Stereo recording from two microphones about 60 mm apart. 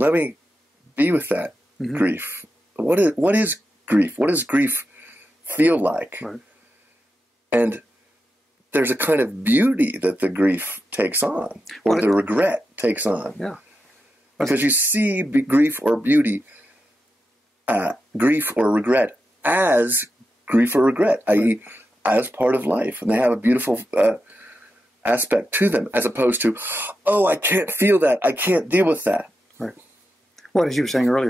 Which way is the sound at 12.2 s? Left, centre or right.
Right.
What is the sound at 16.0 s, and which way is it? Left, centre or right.
Speech, right.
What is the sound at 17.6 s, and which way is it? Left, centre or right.
Speech, right.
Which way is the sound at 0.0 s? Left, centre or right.
Right.